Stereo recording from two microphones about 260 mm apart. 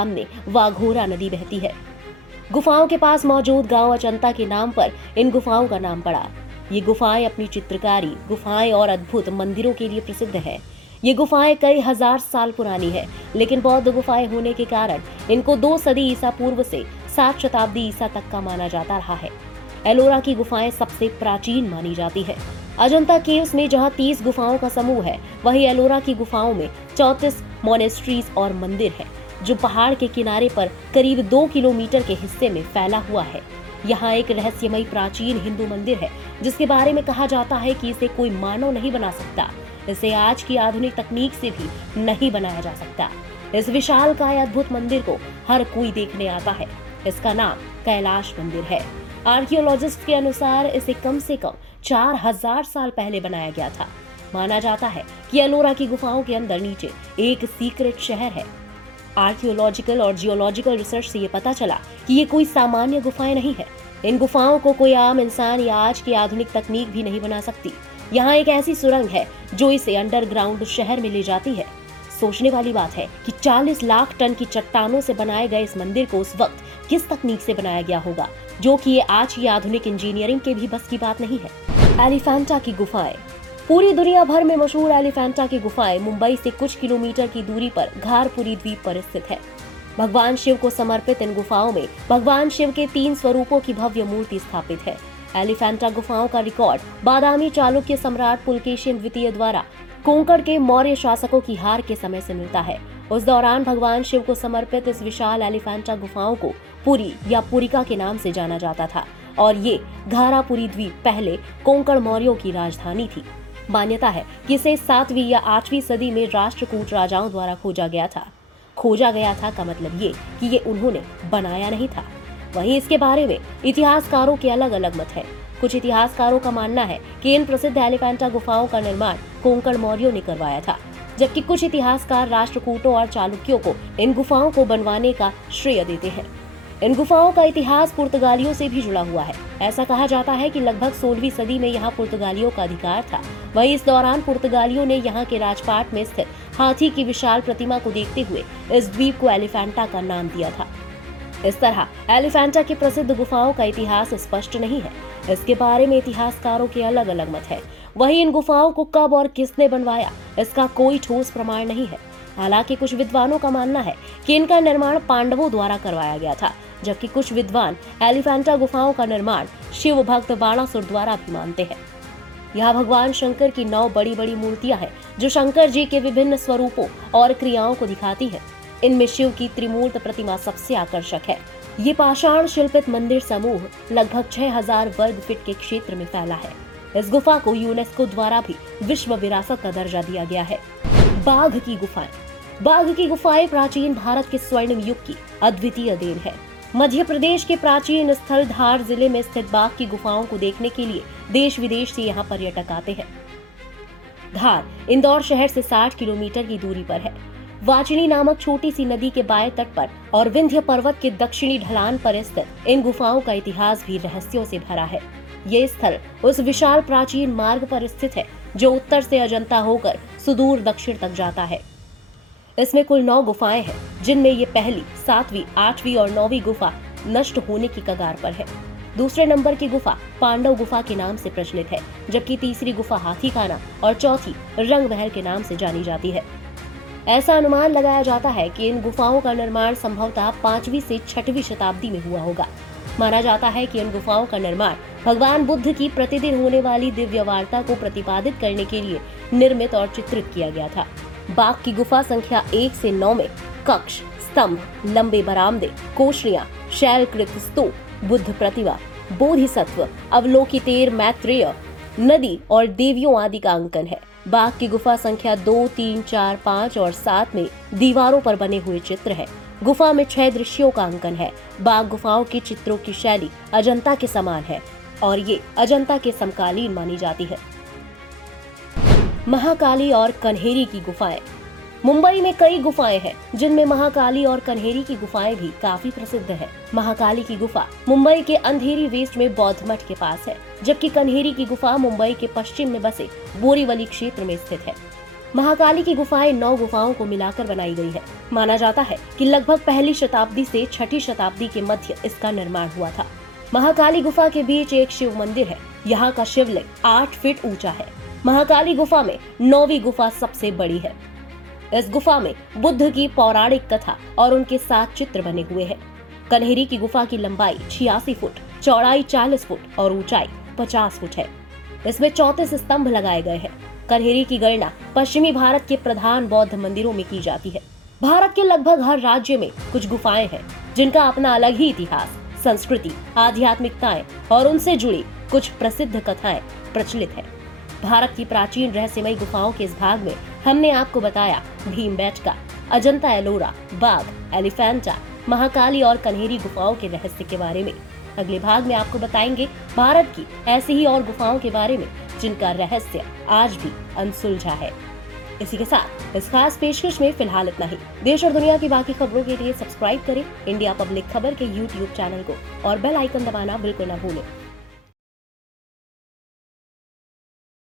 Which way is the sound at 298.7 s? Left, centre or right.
Left.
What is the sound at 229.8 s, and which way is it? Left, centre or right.
A woman's voice, left.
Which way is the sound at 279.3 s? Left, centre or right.
Left.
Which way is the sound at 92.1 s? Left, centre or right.
Left.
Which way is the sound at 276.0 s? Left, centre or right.
Left.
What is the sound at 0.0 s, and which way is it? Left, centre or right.
A woman's voice, left.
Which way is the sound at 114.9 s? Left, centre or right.
Left.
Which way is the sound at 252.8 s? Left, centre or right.
Centre.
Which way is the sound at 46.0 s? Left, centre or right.
Left.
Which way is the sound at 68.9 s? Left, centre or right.
Left.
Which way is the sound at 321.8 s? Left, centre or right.
Left.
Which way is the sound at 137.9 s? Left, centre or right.
Left.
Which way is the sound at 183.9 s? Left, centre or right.
Left.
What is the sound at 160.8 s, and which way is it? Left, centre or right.
A woman's voice, left.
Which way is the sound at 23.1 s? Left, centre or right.
Left.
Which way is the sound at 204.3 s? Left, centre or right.
Left.